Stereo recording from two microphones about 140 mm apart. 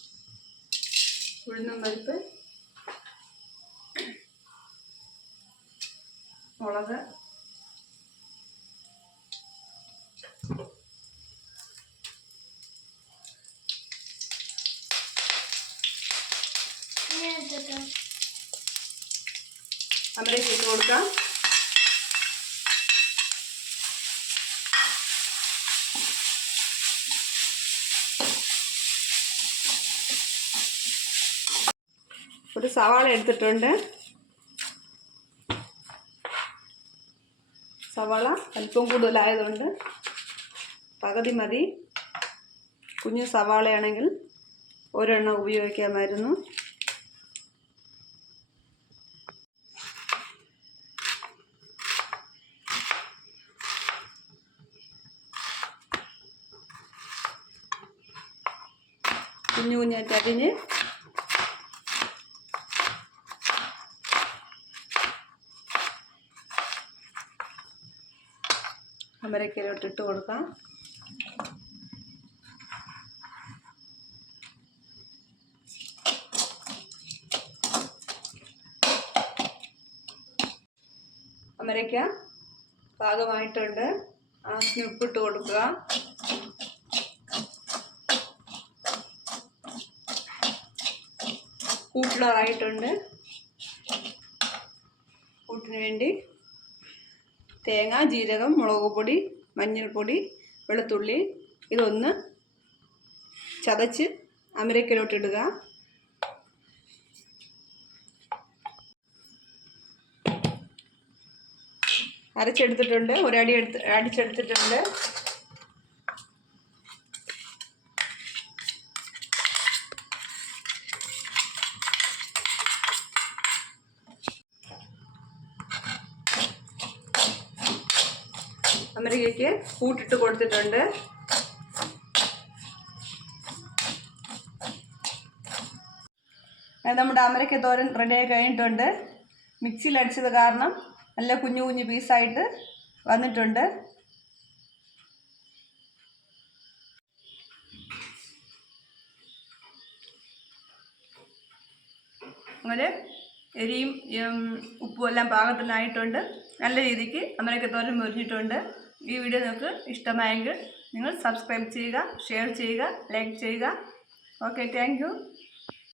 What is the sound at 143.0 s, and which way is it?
Speech, 25° left (ahead or behind).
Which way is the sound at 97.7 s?
50° left (ahead or behind).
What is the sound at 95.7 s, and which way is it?
A woman's voice, 60° left (ahead or behind).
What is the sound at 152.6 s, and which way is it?
A woman's voice, centre (ahead or behind).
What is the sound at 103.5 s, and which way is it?
Speech, 65° left (ahead or behind).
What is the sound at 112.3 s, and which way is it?
A woman's voice, 55° left (ahead or behind).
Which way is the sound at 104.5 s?
55° left (ahead or behind).